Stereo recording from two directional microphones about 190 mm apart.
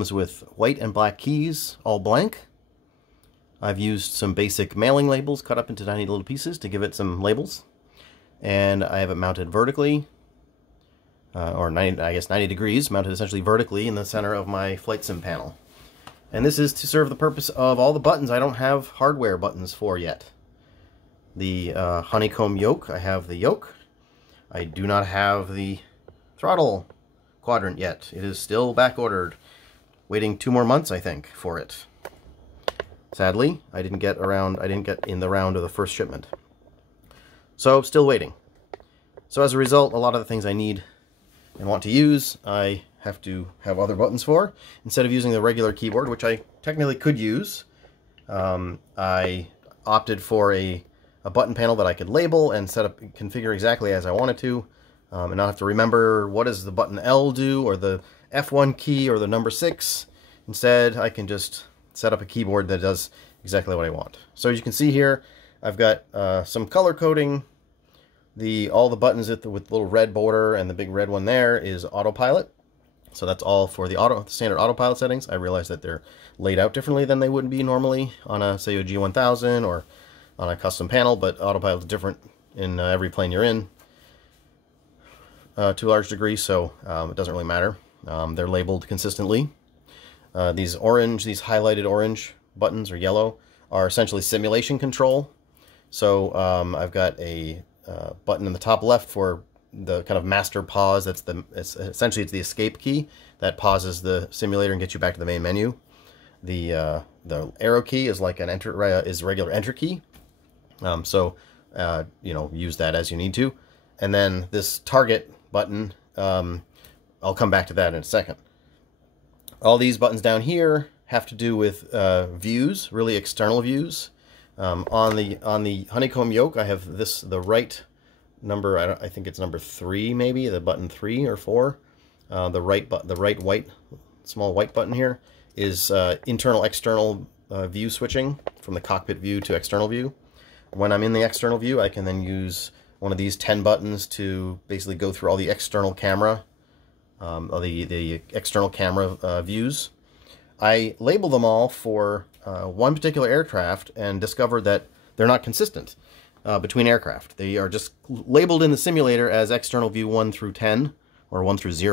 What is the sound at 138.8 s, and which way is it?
Speech, 30° left (ahead or behind).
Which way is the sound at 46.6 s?
15° right (ahead or behind).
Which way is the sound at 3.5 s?
25° left (ahead or behind).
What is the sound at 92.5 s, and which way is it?
Speech, 25° left (ahead or behind).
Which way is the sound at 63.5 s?
25° left (ahead or behind).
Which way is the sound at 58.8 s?
20° left (ahead or behind).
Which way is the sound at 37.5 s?
10° left (ahead or behind).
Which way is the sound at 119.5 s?
25° left (ahead or behind).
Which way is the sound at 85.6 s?
25° left (ahead or behind).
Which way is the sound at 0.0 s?
25° left (ahead or behind).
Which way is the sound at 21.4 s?
20° left (ahead or behind).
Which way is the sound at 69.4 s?
25° left (ahead or behind).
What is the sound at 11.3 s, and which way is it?
Speech, 25° left (ahead or behind).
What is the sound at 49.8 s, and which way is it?
Speech, 15° left (ahead or behind).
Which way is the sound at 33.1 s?
15° left (ahead or behind).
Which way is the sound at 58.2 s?
5° left (ahead or behind).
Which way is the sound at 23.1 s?
15° left (ahead or behind).